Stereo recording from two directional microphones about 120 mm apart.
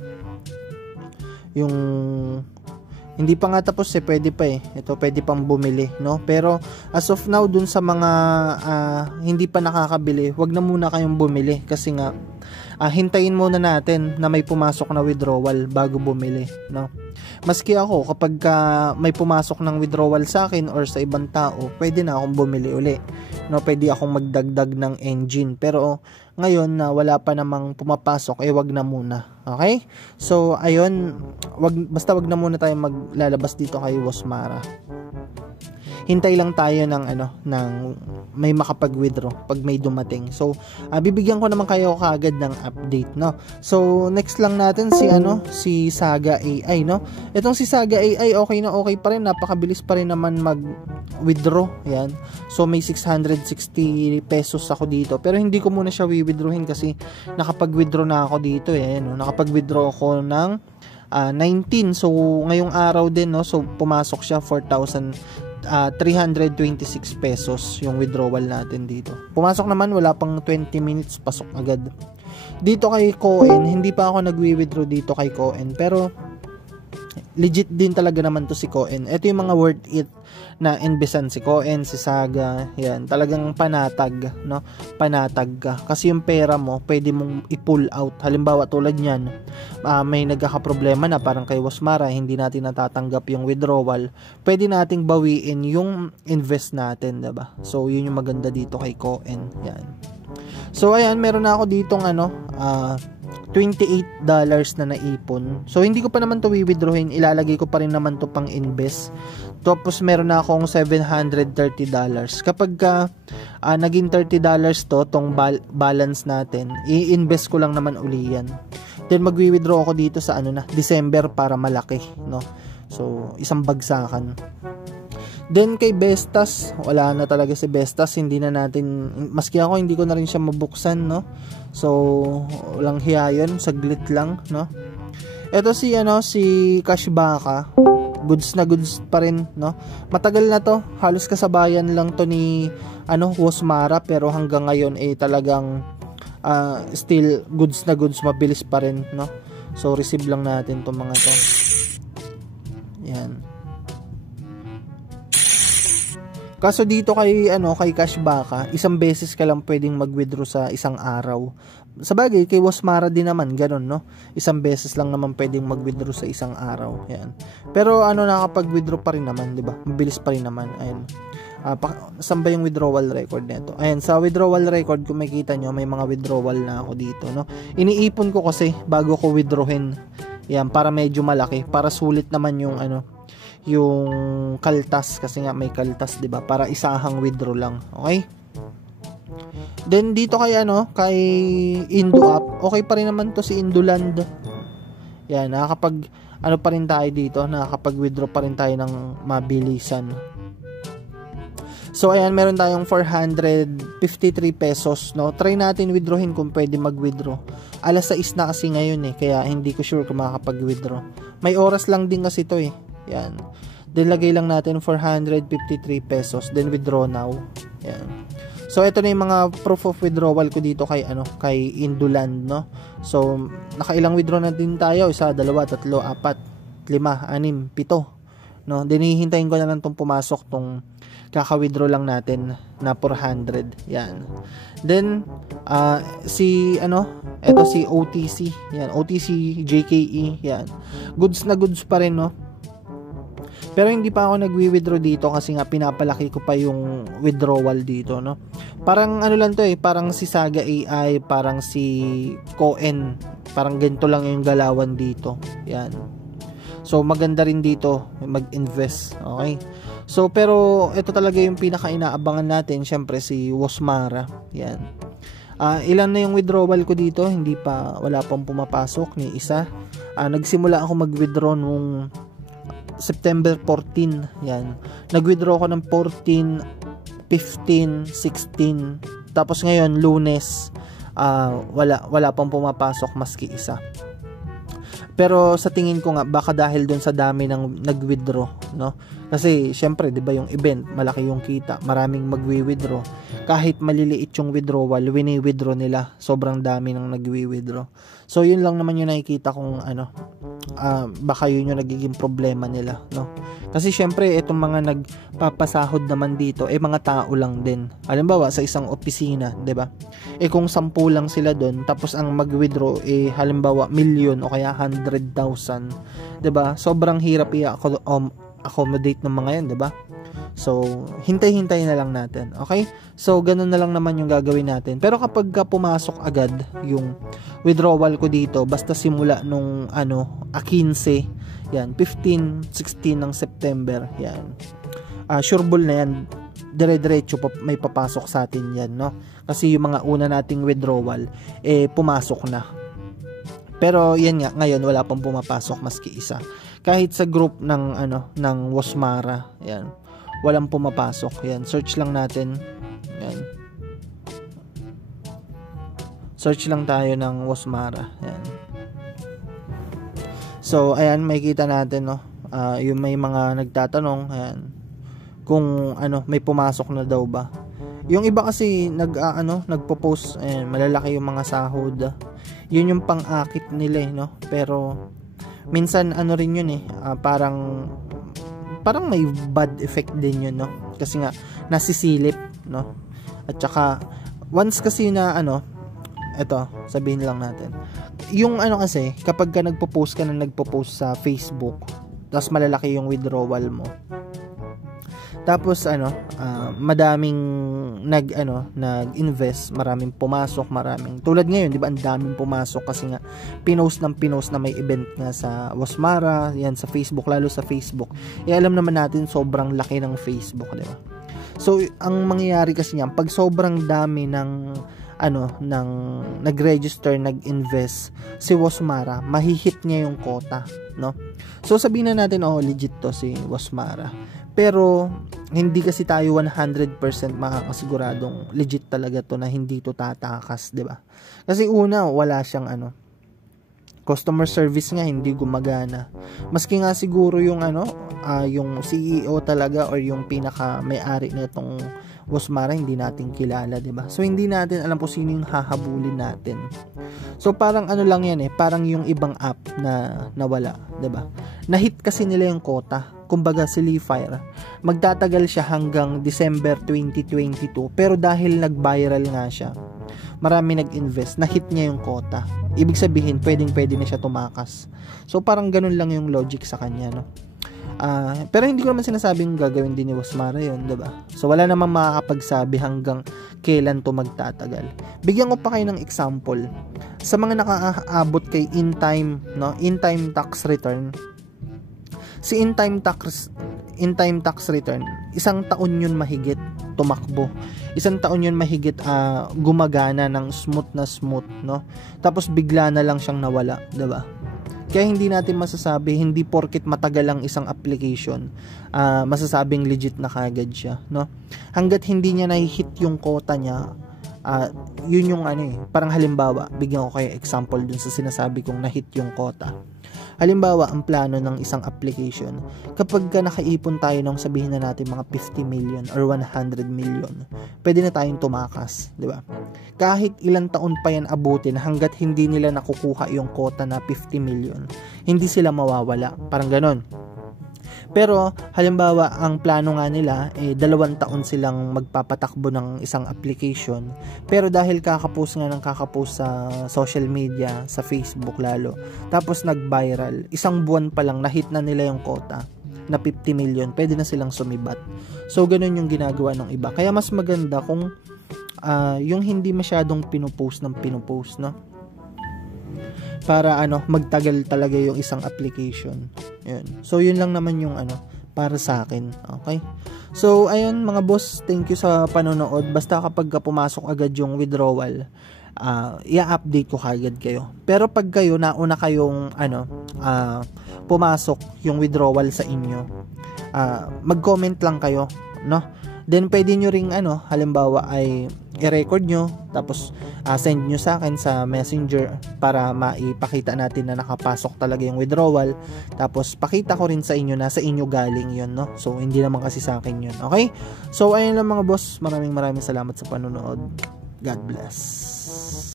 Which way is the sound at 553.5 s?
45° right (ahead or behind).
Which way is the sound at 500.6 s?
35° right (ahead or behind).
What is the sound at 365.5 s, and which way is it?
Speech, 25° right (ahead or behind).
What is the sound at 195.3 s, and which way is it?
Speech, 40° right (ahead or behind).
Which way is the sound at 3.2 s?
40° right (ahead or behind).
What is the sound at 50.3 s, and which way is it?
Speech, 30° right (ahead or behind).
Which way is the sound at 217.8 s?
40° right (ahead or behind).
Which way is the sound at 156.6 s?
40° right (ahead or behind).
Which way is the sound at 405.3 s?
40° right (ahead or behind).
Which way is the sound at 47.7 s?
45° right (ahead or behind).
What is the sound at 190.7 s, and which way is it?
Speech, 35° right (ahead or behind).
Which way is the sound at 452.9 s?
35° right (ahead or behind).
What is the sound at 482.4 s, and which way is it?
Speech, 30° right (ahead or behind).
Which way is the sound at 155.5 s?
20° left (ahead or behind).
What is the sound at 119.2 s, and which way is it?
Speech, 35° right (ahead or behind).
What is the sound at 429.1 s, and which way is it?
Speech, 40° right (ahead or behind).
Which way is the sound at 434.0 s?
25° right (ahead or behind).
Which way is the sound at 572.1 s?
40° right (ahead or behind).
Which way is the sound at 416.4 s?
35° right (ahead or behind).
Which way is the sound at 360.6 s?
35° right (ahead or behind).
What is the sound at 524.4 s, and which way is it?
Speech, 35° right (ahead or behind).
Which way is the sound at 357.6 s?
45° right (ahead or behind).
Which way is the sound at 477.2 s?
30° right (ahead or behind).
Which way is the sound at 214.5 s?
45° right (ahead or behind).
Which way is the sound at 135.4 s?
40° right (ahead or behind).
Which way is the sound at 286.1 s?
40° right (ahead or behind).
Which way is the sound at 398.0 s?
35° right (ahead or behind).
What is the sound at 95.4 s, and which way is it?
Speech, 35° right (ahead or behind).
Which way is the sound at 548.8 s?
40° right (ahead or behind).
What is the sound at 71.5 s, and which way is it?
Music, 40° right (ahead or behind).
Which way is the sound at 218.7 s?
40° right (ahead or behind).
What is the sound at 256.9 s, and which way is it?
A woman's voice, 35° right (ahead or behind).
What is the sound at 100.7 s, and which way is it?
Speech, 40° right (ahead or behind).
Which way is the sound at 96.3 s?
35° right (ahead or behind).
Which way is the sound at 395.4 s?
30° right (ahead or behind).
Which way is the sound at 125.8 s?
45° right (ahead or behind).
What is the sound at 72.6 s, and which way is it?
Speech, 40° right (ahead or behind).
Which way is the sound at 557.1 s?
30° right (ahead or behind).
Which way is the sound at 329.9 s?
45° right (ahead or behind).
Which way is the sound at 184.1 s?
25° right (ahead or behind).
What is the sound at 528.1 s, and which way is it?
Speech, 35° right (ahead or behind).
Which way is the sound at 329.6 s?
25° right (ahead or behind).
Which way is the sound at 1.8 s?
25° right (ahead or behind).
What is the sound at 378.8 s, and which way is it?
Speech, 40° right (ahead or behind).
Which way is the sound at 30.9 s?
25° right (ahead or behind).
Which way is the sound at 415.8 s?
15° right (ahead or behind).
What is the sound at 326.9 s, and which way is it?
Speech, 40° right (ahead or behind).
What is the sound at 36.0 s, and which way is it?
Speech, 45° right (ahead or behind).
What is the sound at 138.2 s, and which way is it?
Speech, 40° right (ahead or behind).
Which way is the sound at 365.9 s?
45° right (ahead or behind).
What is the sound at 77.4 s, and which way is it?
Speech, 40° right (ahead or behind).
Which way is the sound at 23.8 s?
35° right (ahead or behind).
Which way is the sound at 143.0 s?
40° right (ahead or behind).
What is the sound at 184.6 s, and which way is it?
Speech, 40° right (ahead or behind).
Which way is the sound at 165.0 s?
35° right (ahead or behind).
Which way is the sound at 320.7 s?
35° right (ahead or behind).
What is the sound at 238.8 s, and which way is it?
Speech, 35° right (ahead or behind).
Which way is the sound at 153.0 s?
40° right (ahead or behind).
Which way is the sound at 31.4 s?
40° right (ahead or behind).